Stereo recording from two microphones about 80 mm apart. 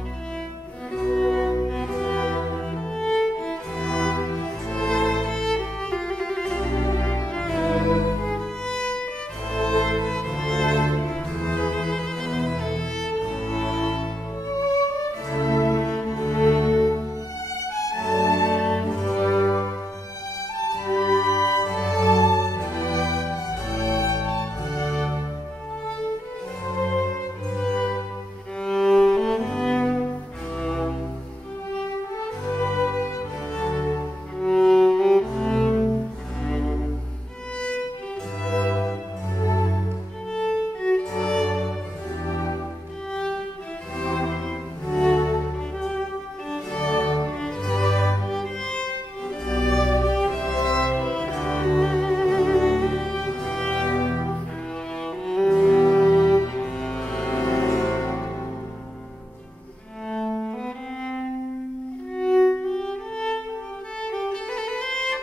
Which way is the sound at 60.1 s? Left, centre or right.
Centre.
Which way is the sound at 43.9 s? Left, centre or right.
Centre.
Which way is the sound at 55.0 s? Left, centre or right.
Centre.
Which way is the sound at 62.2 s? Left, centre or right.
Centre.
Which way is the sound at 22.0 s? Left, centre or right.
Left.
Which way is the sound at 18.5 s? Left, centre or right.
Centre.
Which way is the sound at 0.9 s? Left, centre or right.
Centre.